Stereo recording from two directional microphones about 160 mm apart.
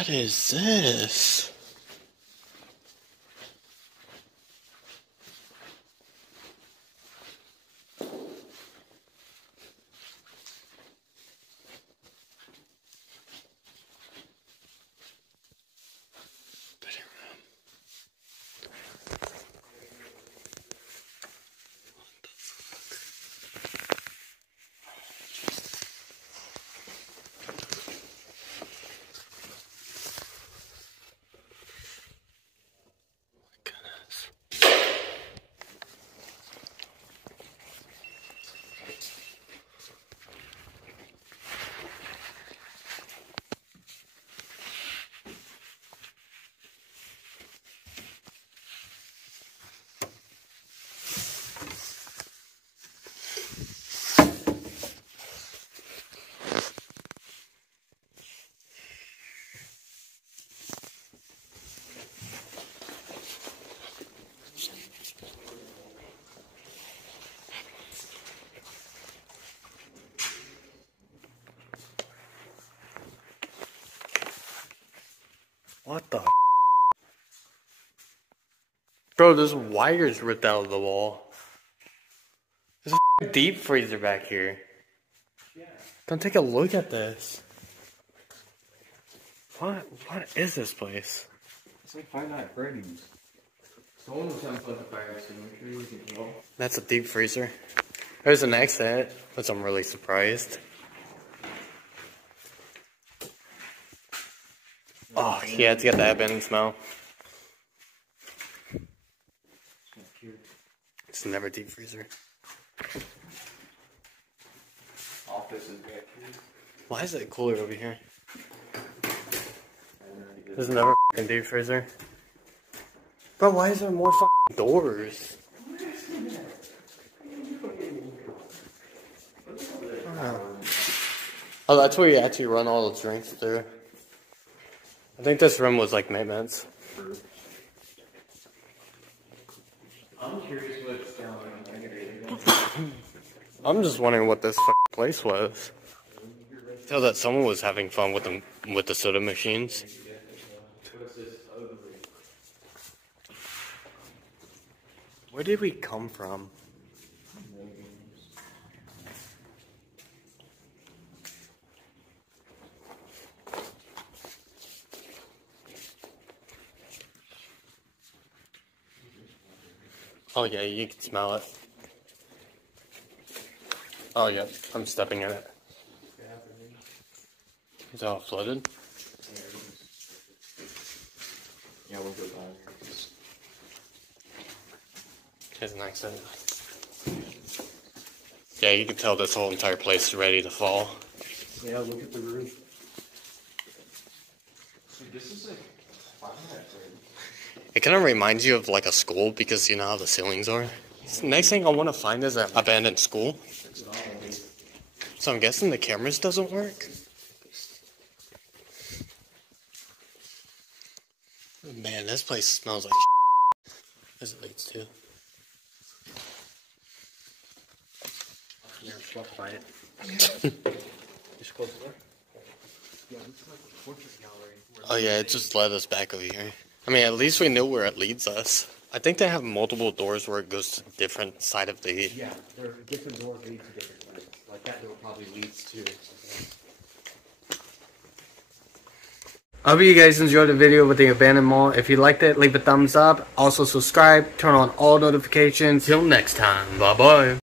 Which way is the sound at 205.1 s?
15° left (ahead or behind).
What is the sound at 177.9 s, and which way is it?
Speech, 10° left (ahead or behind).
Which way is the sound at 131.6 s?
30° left (ahead or behind).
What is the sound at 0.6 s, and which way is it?
Speech, 15° left (ahead or behind).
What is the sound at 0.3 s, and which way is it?
Speech, 5° right (ahead or behind).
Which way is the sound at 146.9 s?
Centre (ahead or behind).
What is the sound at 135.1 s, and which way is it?
Speech, 25° left (ahead or behind).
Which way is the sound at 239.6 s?
15° right (ahead or behind).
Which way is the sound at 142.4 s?
30° left (ahead or behind).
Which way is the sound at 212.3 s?
25° left (ahead or behind).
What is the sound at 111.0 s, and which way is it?
Speech, 5° left (ahead or behind).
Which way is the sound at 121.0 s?
Centre (ahead or behind).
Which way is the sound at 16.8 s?
15° left (ahead or behind).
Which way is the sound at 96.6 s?
15° left (ahead or behind).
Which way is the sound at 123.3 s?
20° left (ahead or behind).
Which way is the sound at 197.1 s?
20° left (ahead or behind).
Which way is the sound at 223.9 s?
25° left (ahead or behind).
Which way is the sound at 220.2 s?
45° left (ahead or behind).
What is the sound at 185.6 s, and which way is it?
Speech, 20° left (ahead or behind).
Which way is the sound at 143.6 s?
40° left (ahead or behind).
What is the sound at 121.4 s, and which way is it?
Speech, 15° left (ahead or behind).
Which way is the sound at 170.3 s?
10° left (ahead or behind).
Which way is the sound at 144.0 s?
20° left (ahead or behind).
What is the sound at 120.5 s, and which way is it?
Speech, 15° left (ahead or behind).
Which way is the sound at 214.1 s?
30° left (ahead or behind).